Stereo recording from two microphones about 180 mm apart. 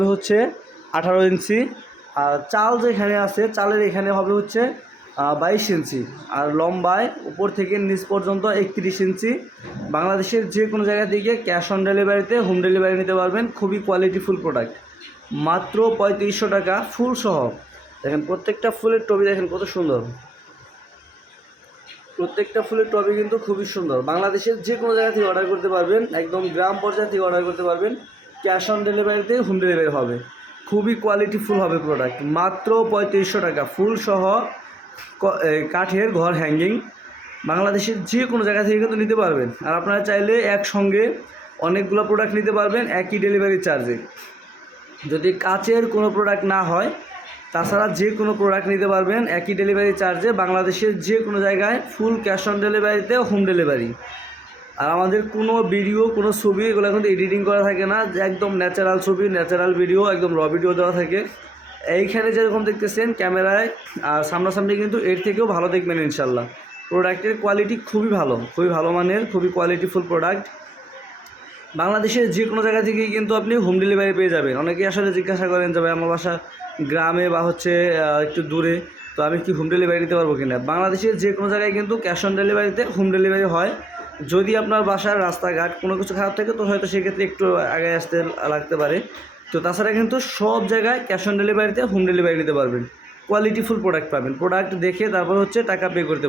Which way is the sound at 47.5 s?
20° right (ahead or behind).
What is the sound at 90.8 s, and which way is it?
A man's voice, 5° right (ahead or behind).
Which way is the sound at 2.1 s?
15° right (ahead or behind).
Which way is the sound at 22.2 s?
15° right (ahead or behind).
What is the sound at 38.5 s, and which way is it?
A man's voice, 15° right (ahead or behind).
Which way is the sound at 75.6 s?
5° right (ahead or behind).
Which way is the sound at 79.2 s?
5° right (ahead or behind).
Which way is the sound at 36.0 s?
20° right (ahead or behind).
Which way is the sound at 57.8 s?
5° right (ahead or behind).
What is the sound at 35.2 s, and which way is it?
Speech, 5° right (ahead or behind).